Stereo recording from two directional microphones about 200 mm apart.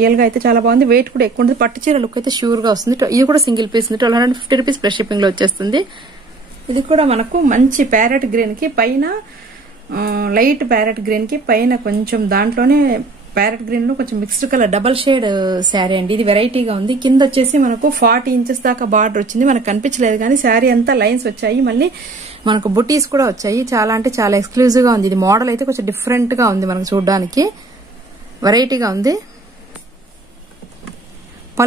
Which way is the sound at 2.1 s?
20° right (ahead or behind).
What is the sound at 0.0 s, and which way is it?
Speech, 50° right (ahead or behind).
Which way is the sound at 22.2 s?
25° right (ahead or behind).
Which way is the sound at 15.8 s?
25° right (ahead or behind).